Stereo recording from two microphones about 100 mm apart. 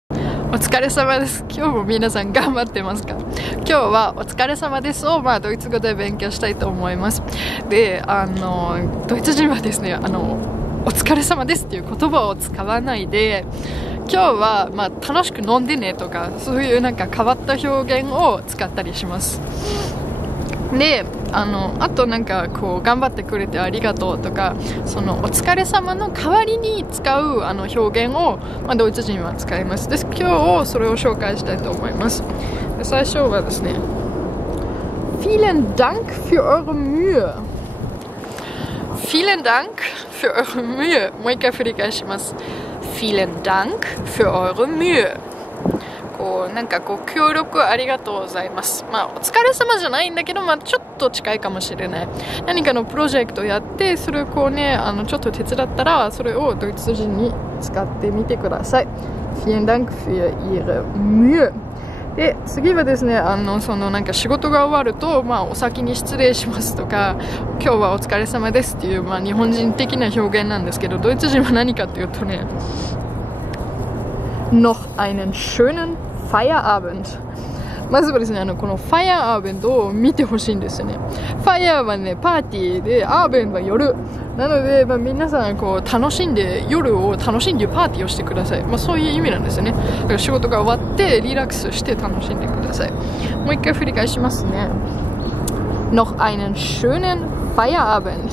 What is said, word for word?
お疲れ様です。今日も皆さん頑張ってますか？今日はお疲れ様ですを、まあ、ドイツ語で勉強したいと思います。で、あのドイツ人はですね、あのお疲れ様ですっていう言葉を使わないで、今日は、まあ、楽しく飲んでねとか、そういうなんか変わった表現を使ったりします。で、あのあとなんかこう頑張ってくれてありがとうとか、そのお疲れ様の代わりに使うあの表現を、まあ、ドイツ人は使います。です。今日それを紹介したいと思います。で、最初はですね、Vielen Dank für eure Mühe。Vielen Dank für eure Mühe。もう一回振り返します。Vielen Dank für eure Mühe。こうなんかこう協力ありがとうございます。まあお疲れ様じゃないんだけど、まあちょっと近いかもしれない。何かのプロジェクトやってそれをこうね、あのちょっと手伝ったらそれをドイツ人に使ってみてください。Vielen Dank für Ihre Mühe。で、次はですね、あのそのなんか仕事が終わると、まあお先に失礼しますとか、今日はお疲れ様ですっていう、まあ日本人的な表現なんですけど、ドイツ人は何かというとね、noch einen schönen Feierabend。まずはですね、あのこのファイアーベントを見てほしいんですよね。ファイアーはね、パーティーで、アーベンは夜。なので、まあ、皆さんこう楽しんで、夜を楽しんでパーティーをしてください。まあ、そういう意味なんですよね。だから仕事が終わってリラックスして楽しんでください。もう一回振り返しますね。Noch einen schönen Feierabend。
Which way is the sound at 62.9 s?
5° left (ahead or behind).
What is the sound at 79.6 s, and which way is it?
Speech, 15° left (ahead or behind).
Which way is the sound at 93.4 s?
5° right (ahead or behind).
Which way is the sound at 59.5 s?
5° left (ahead or behind).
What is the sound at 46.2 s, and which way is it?
Speech, 10° left (ahead or behind).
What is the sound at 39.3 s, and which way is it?
Speech, centre (ahead or behind).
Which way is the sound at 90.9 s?
Centre (ahead or behind).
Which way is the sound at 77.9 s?
10° left (ahead or behind).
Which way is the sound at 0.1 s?
Centre (ahead or behind).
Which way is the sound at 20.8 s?
5° right (ahead or behind).